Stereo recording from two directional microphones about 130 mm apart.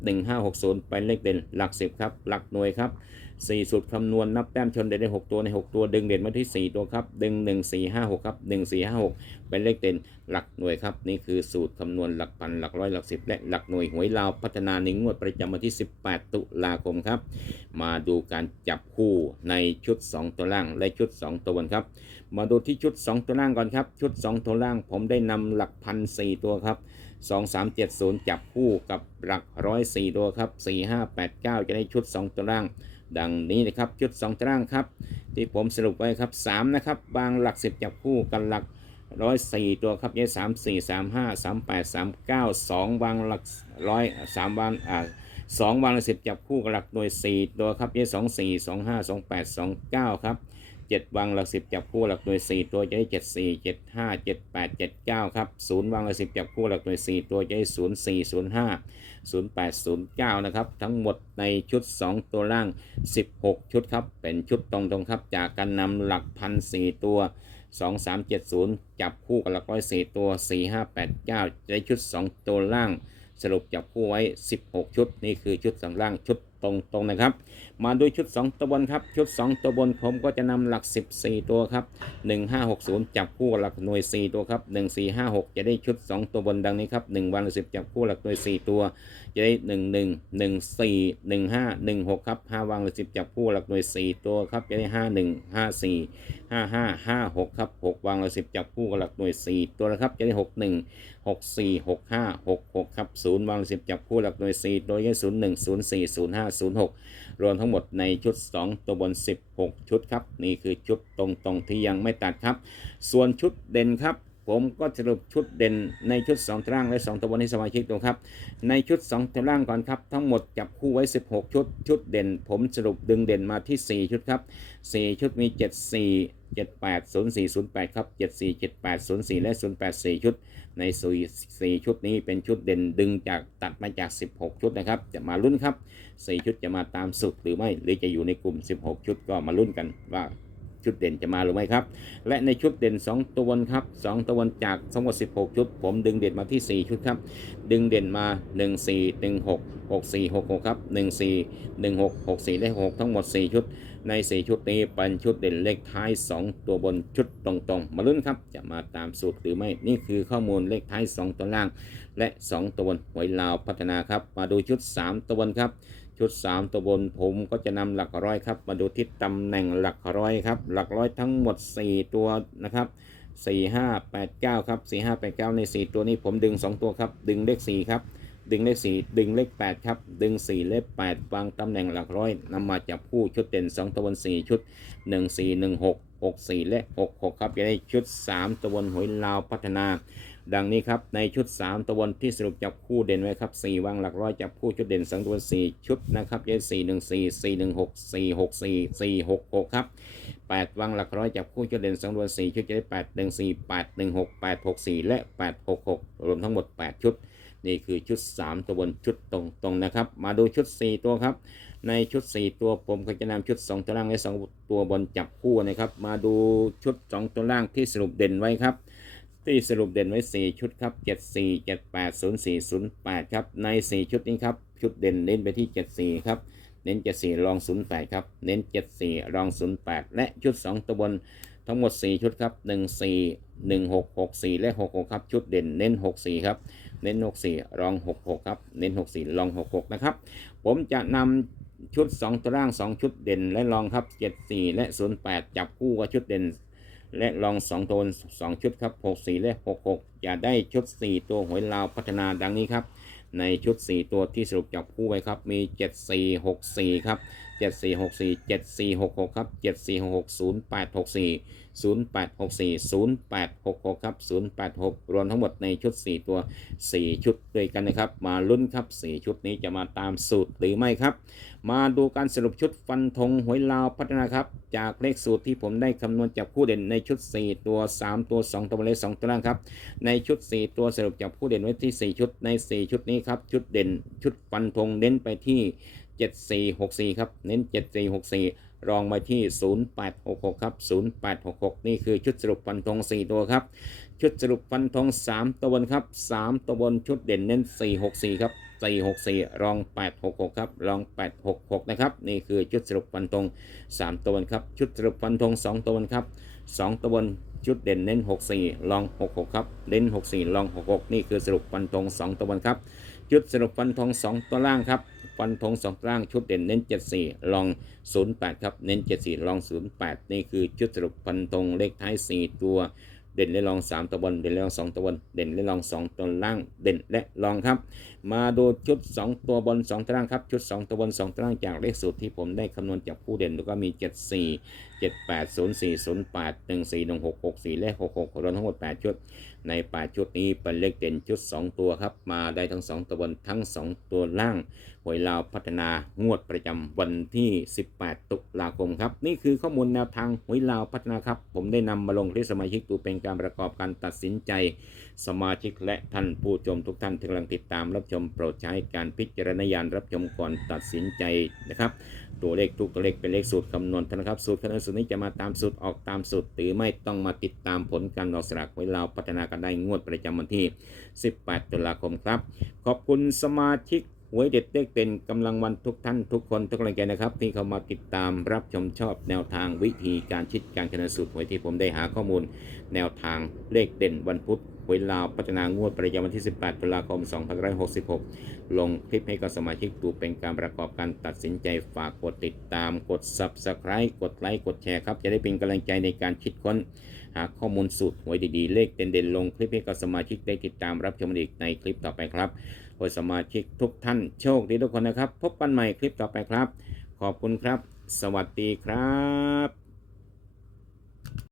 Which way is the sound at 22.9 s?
20° left (ahead or behind).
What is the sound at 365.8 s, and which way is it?
Speech, 15° left (ahead or behind).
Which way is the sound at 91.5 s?
15° left (ahead or behind).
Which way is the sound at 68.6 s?
20° left (ahead or behind).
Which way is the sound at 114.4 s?
15° left (ahead or behind).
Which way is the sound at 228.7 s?
20° left (ahead or behind).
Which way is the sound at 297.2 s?
15° left (ahead or behind).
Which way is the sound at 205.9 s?
20° left (ahead or behind).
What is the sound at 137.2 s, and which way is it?
Speech, 20° left (ahead or behind).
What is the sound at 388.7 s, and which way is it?
Speech, 15° left (ahead or behind).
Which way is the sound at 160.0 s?
15° left (ahead or behind).